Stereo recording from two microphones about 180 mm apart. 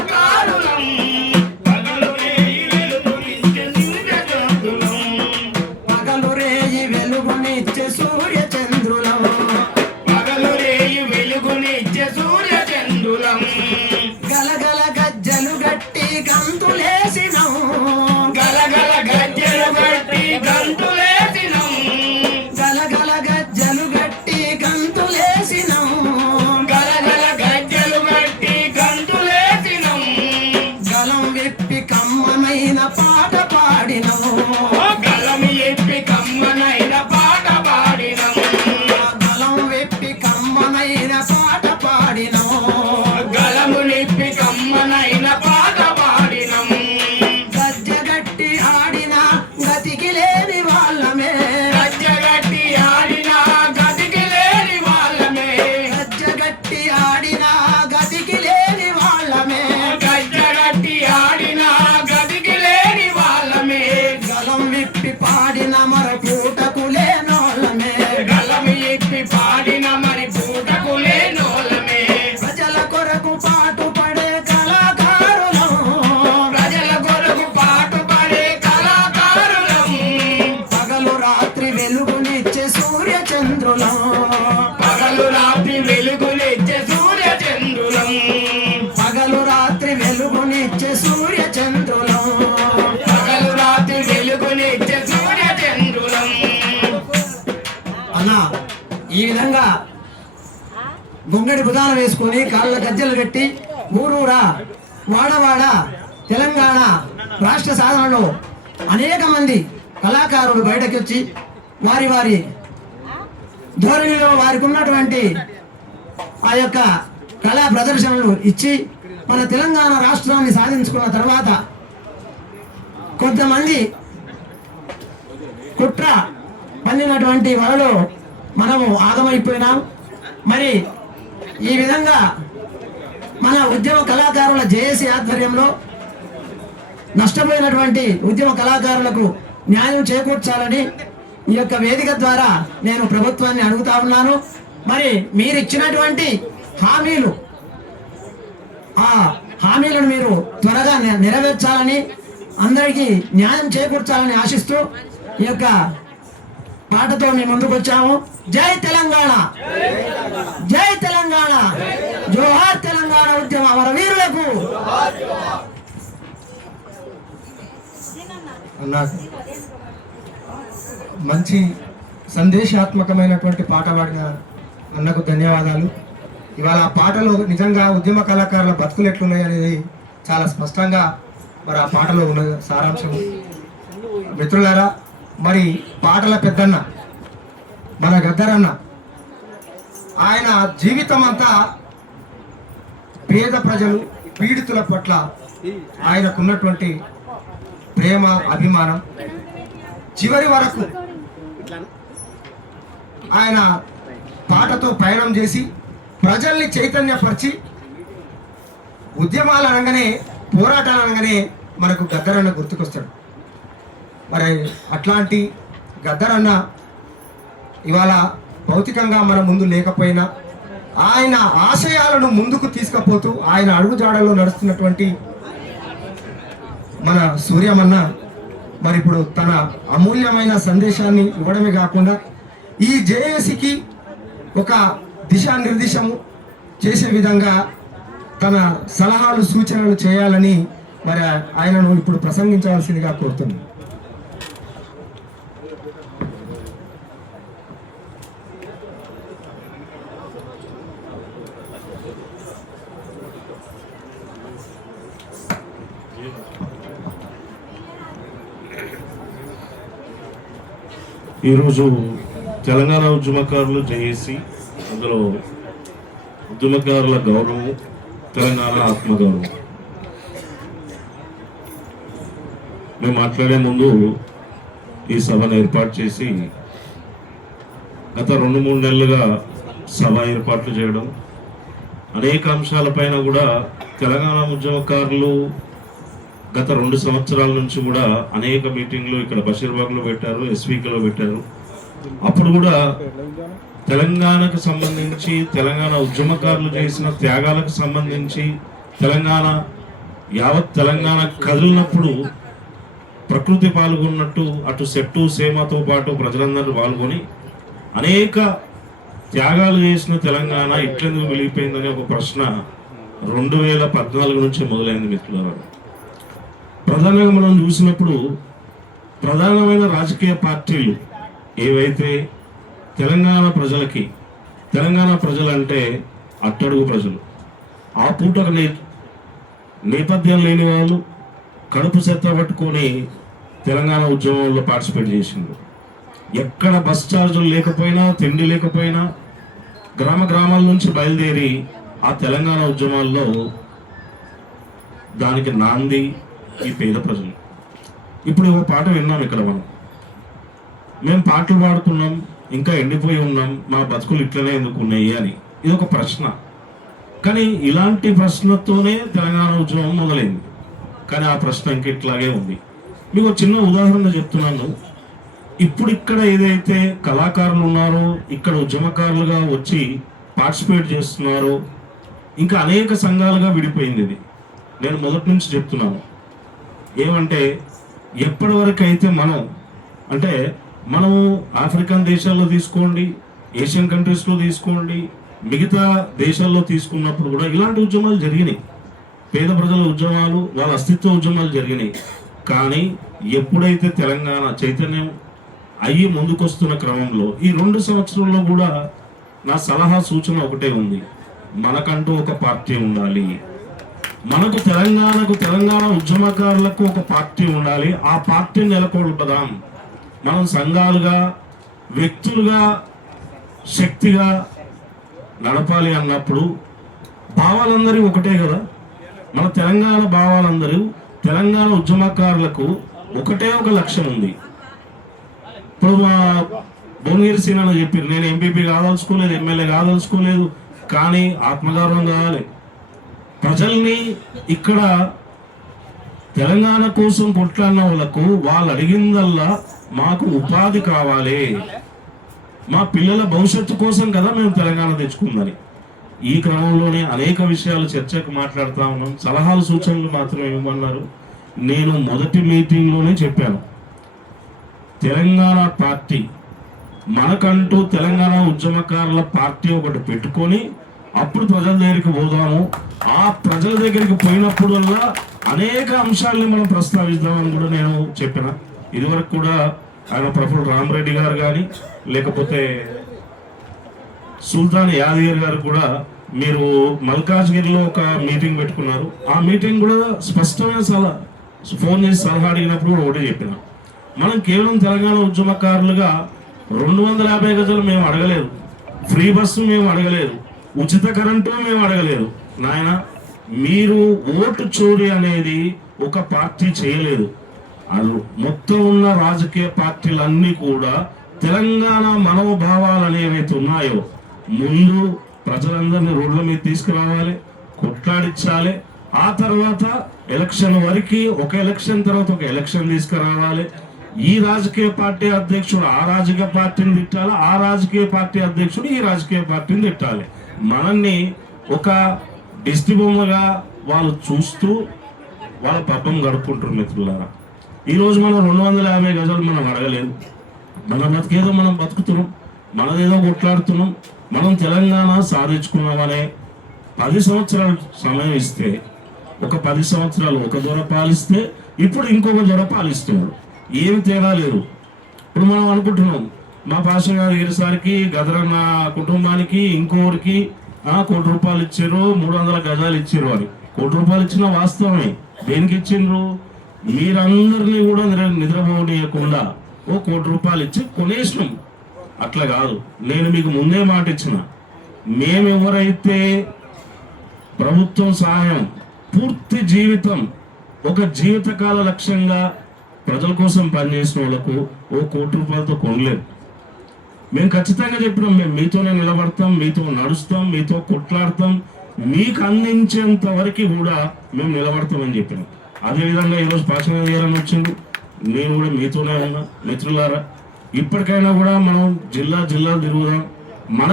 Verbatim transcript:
పగలు రాత్రి వెలుగునిచ్చే సూర్య చంద్రులం పగలు రాత్రి వెలుగునిచ్చే సూర్య చంద్రులం పగలు రాత్రి వెలుగునిచ్చే సూర్య చంద్రులం. అన్నా ఈ విధంగా గుంగడి బుధాలు వేసుకొని కాళ్ళ గజ్జలు కట్టి ఊరూరా వాడవాడ తెలంగాణ రాష్ట్ర సాధనలో అనేక మంది కళాకారులు బయటకు వచ్చి వారి వారి ధోరణిలో వారికి ఉన్నటువంటి ఆ యొక్క కళా ప్రదర్శనలు ఇచ్చి మన తెలంగాణ రాష్ట్రాన్ని సాధించుకున్న తర్వాత కొంతమంది కుట్ర పన్నినటువంటి వలలో మనము ఆగమైపోయినాం. మరి ఈ విధంగా మన ఉద్యమ కళాకారుల జేఏసీ ఆధ్వర్యంలో నష్టపోయినటువంటి ఉద్యమ కళాకారులకు న్యాయం చేకూర్చాలని ఈ యొక్క వేదిక ద్వారా నేను ప్రభుత్వాన్ని అడుగుతా ఉన్నాను. మరి మీరు ఇచ్చినటువంటి హామీలు ఆ హామీలను మీరు త్వరగా నెరవేర్చాలని అందరికీ న్యాయం చేకూర్చాలని ఆశిస్తూ ఈ యొక్క పాటతో మేము ముందుకు వచ్చాము. జై తెలంగాణ, జై తెలంగాణ, జోహార్ తెలంగాణ ఉద్యమ అమరవీరులకు. మంచి సందేశాత్మకమైనటువంటి పాట పాడిన అన్నకు ధన్యవాదాలు. ఇవాళ ఆ పాటలో నిజంగా ఉద్యమ కళాకారుల బతుకులు ఎట్లున్నాయి అనేది చాలా స్పష్టంగా మరి ఆ పాటలో ఉన్న సారాంశం. మిత్రులారా, మరి పాటల పెద్దన్న మన గద్దరన్న ఆయన జీవితం అంతా పేద ప్రజలు పీడితుల పట్ల ఆయనకున్నటువంటి ప్రేమ అభిమానం చివరి వరకు ఆయన పాటతో పయనం చేసి ప్రజల్ని చైతన్యపరిచి ఉద్యమాలు అనగానే పోరాటాలు అనగానే మనకు గద్దరన్న గుర్తుకొస్తాడు. మరి అట్లాంటి గద్దరన్న ఇవాళ భౌతికంగా మన ముందు లేకపోయినా ఆయన ఆశయాలను ముందుకు తీసుకుపోతూ ఆయన అడుగుజాడల్లో నడుస్తున్నటువంటి మన సూర్యమన్న మరి ఇప్పుడు తన అమూల్యమైన సందేశాన్ని ఇవ్వడమే కాకుండా ఈ జేఏసీకి ఒక దిశానిర్దేశము చేసే విధంగా తన సలహాలు సూచనలు చేయాలని మరి ఆయనను ఇప్పుడు ప్రసంగించవలసిందిగా కోరుతున్నాను. ఈరోజు తెలంగాణ ఉద్యమకారులు జేఏసీ, అందులో ఉద్యమకారుల గౌరవం, తెలంగాణ ఆత్మగౌరవం. మేము మాట్లాడే ముందు ఈ సభను ఏర్పాటు చేసి గత రెండు మూడు నెలలుగా సభ ఏర్పాట్లు చేయడం, అనేక అంశాలపైన కూడా తెలంగాణ ఉద్యమకారులు గత రెండు సంవత్సరాల నుంచి కూడా అనేక మీటింగ్లు ఇక్కడ బషీర్బాగ్లో పెట్టారు, ఎస్వీకేలో పెట్టారు. అప్పుడు కూడా తెలంగాణకు సంబంధించి, తెలంగాణ ఉద్యమకారులు చేసిన త్యాగాలకు సంబంధించి, తెలంగాణ యావత్ తెలంగాణ కదిలినప్పుడు ప్రకృతి పాల్గొన్నట్టు అటు సెట్టు సేమతో పాటు ప్రజలందరూ పాల్గొని అనేక త్యాగాలు చేసిన తెలంగాణ ఇట్లెందుకు వెలిగిపోయిందని ఒక ప్రశ్న రెండు వేల పద్నాలుగు నుంచి మొదలైంది మిత్రులారా. ప్రధానంగా మనం చూసినప్పుడు ప్రధానమైన రాజకీయ పార్టీలు ఏవైతే తెలంగాణ ప్రజలకి, తెలంగాణ ప్రజలంటే అట్టడుగు ప్రజలు, ఆ పూటకు నేపథ్యం లేని వాళ్ళు కడుపు చెత్త పట్టుకొని తెలంగాణ ఉద్యమంలో పార్టిసిపేట్ చేసిండు. ఎక్కడ బస్ ఛార్జీలు లేకపోయినా, తిండి లేకపోయినా గ్రామ గ్రామాల నుంచి బయలుదేరి ఆ తెలంగాణ ఉద్యమాల్లో దానికి నాంది ఈ పేద ప్రజలు. ఇప్పుడు ఒక పాట విన్నాం ఇక్కడ, మనం మేము పాటలు పాడుతున్నాం, ఇంకా ఎండిపోయి ఉన్నాం, మా బతుకులు ఇట్లనే ఎందుకు ఉన్నాయి అని ఇది ఒక ప్రశ్న. కానీ ఇలాంటి ప్రశ్నతోనే తెలంగాణ ఉద్యమం మొదలైంది. కానీ ఆ ప్రశ్న ఇంక ఇట్లాగే ఉంది. మీకు చిన్న ఉదాహరణ చెప్తున్నాను. ఇప్పుడు ఇక్కడ ఏదైతే కళాకారులు ఉన్నారో, ఇక్కడ ఉద్యమకారులుగా వచ్చి పార్టిసిపేట్ చేస్తున్నారో, ఇంకా అనేక సంఘాలుగా విడిపోయింది. ఇది నేను మొదటి నుంచి చెప్తున్నాను. ఏమంటే ఎప్పటి వరకు అయితే మనం అంటే మనము ఆఫ్రికన్ దేశాల్లో తీసుకోండి, ఏషియన్ కంట్రీస్లో తీసుకోండి, మిగతా దేశాల్లో తీసుకున్నప్పుడు కూడా ఇలాంటి ఉద్యమాలు జరిగినాయి. పేద ప్రజల ఉద్యమాలు, వాళ్ళ అస్తిత్వ ఉద్యమాలు జరిగినాయి. కానీ ఎప్పుడైతే తెలంగాణ చైతన్యం అయ్యి ముందుకొస్తున్న క్రమంలో ఈ రెండు సంవత్సరంలో కూడా నా సలహా సూచన ఒకటే ఉంది. మనకంటూ ఒక పార్టీ ఉండాలి. మనకు తెలంగాణకు తెలంగాణ ఉద్యమకారులకు ఒక పార్టీ ఉండాలి. ఆ పార్టీని నెలకొల్పదాం. మనం సంఘాలుగా, వ్యక్తులుగా, శక్తిగా నడపాలి అన్నప్పుడు భావాలందరూ ఒకటే కదా. మన తెలంగాణ భావాలందరూ, తెలంగాణ ఉద్యమకారులకు ఒకటే ఒక లక్ష్యం ఉంది. ఇప్పుడు మా భువనగిరి సీనాలో చెప్పారు, నేను ఎంపీపీ కాదలుచుకోలేదు, ఎమ్మెల్యే కాదలుచుకోలేదు, కానీ ఆత్మగౌరవం కావాలి. ప్రజల్ని ఇక్కడ తెలంగాణ కోసం కొట్లాడిన వాళ్ళకు వాళ్ళు అడిగిందల్లా మాకు ఉపాధి కావాలి, మా పిల్లల భవిష్యత్తు కోసం కదా మేము తెలంగాణ తెచ్చుకుందని. ఈ క్రమంలోనే అనేక విషయాలు చర్చకు మాట్లాడుతూ ఉన్నాం. సలహాలు సూచనలు మాత్రమే ఇవ్వమన్నారు. నేను మొదటి మీటింగ్లోనే చెప్పాను, తెలంగాణ పార్టీ మనకంటూ తెలంగాణ ఉద్యమకారుల పార్టీ ఒకటి పెట్టుకొని అప్పుడు ప్రజల దగ్గరికి పోదాము. ఆ ప్రజల దగ్గరికి పోయినప్పుడు వల్ల అనేక అంశాలని మనం ప్రస్తావిద్దామని కూడా నేను చెప్పిన. ఇదివరకు కూడా ఆయన ప్రొఫెసర్ రామరెడ్డి గారు కానీ, లేకపోతే సుల్తాన్ యాదగిరి గారు కూడా మీరు మల్కాజ్గిరిలో ఒక మీటింగ్ పెట్టుకున్నారు. ఆ మీటింగ్ కూడా స్పష్టమైన సలహా, ఫోన్ చేసి సలహా అడిగినప్పుడు కూడా ఒకటే చెప్పిన, మనం కేవలం తెలంగాణ ఉద్యమకారులుగా రెండు వందల యాభై గజలు మేము అడగలేదు, ఫ్రీ బస్సు మేము అడగలేదు, ఉచిత కరెంటు మేము అడగలేదు. నాయన, మీరు ఓటు చోరీ అనేది ఒక పార్టీ చేయలేదు. అది మొత్తం ఉన్న రాజకీయ పార్టీలన్నీ కూడా తెలంగాణ మనోభావాలు అనేవైతే ఉన్నాయో ముందు ప్రజలందరినీ రోడ్ల మీద తీసుకురావాలి, కొట్లాడించాలి. ఆ తర్వాత ఎలక్షన్ వరకు, ఒక ఎలక్షన్ తర్వాత ఒక ఎలక్షన్ తీసుకురావాలి. ఈ రాజకీయ పార్టీ అధ్యక్షుడు ఆ రాజకీయ పార్టీని తిట్టాలి, ఆ రాజకీయ పార్టీ అధ్యక్షుడు ఈ రాజకీయ పార్టీని తిట్టాలి. మనల్ని ఒక దిష్టి బొమ్మగా వాళ్ళు చూస్తూ వాళ్ళ పబ్బం గడుపుకుంటారు. మిత్రులారా, ఈరోజు మనం రెండు వందల యాభై గజాలు మనం అడగలేదు. మన బతికేదో మనం బతుకుతున్నాం, మనదేదో కొట్లాడుతున్నాం. మనం తెలంగాణ సాధించుకున్నామనే పది సంవత్సరాలు సమయం ఇస్తే, ఒక పది సంవత్సరాలు ఒక దొర పాలిస్తే, ఇప్పుడు ఇంకొక దొర పాలిస్తున్నాడు. ఏమి తేడా లేదు. ఇప్పుడు మనం అనుకుంటున్నాం మా పాష గారికి గదరన్న కుటుంబానికి ఇంకోరికి కోటి రూపాయలు ఇచ్చారు, మూడు వందల గజాలు ఇచ్చారు అని. కోటి రూపాయలు ఇచ్చిన వాస్తవమే. దేనికి ఇచ్చిండ్రు? మీరందరినీ కూడా నిద్ర నిద్రపోనీయకుండా ఓ కోటి రూపాయలు ఇచ్చి కొనేసినాం. అట్లా కాదు. నేను మీకు ముందే మాట ఇచ్చిన, మేము ఎవరైతే ప్రభుత్వం సహాయం పూర్తి జీవితం ఒక జీవితకాల లక్ష్యంగా ప్రజల కోసం పనిచేసిన వాళ్ళకు ఓ కోటి రూపాయలతో కొనలేదు. మేము ఖచ్చితంగా చెప్పినాం, మేము మీతోనే నిలబడతాం, మీతో నడుస్తాం, మీతో కొట్లాడతాం, మీకు అందించేంత వరకు కూడా మేము నిలబడతామని చెప్పినాం. అదేవిధంగా ఈరోజు పాషా గారు వచ్చింది, నేను కూడా మీతోనే ఉన్నా. మిత్రులారా, ఇప్పటికైనా కూడా మనం జిల్లా జిల్లాలు తిరుగుదాం. మన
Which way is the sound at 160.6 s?
55° right (ahead or behind).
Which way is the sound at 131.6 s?
55° right (ahead or behind).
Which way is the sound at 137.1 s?
55° right (ahead or behind).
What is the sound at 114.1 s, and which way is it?
A man's voice, 55° right (ahead or behind).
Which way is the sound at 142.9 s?
55° right (ahead or behind).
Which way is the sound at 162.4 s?
55° right (ahead or behind).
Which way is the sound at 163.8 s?
55° right (ahead or behind).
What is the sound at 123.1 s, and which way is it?
A man's voice, 55° right (ahead or behind).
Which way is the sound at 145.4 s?
55° right (ahead or behind).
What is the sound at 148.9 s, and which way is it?
A man's voice, 55° right (ahead or behind).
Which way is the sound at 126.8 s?
55° right (ahead or behind).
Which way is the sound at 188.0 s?
60° right (ahead or behind).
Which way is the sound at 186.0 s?
55° right (ahead or behind).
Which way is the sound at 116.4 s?
55° right (ahead or behind).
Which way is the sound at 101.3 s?
55° right (ahead or behind).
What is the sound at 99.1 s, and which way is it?
A man's voice, 55° right (ahead or behind).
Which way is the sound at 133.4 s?
55° right (ahead or behind).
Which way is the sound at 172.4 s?
55° right (ahead or behind).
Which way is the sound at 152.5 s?
55° right (ahead or behind).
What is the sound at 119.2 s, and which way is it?
A man's voice, 55° right (ahead or behind).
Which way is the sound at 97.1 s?
5° left (ahead or behind).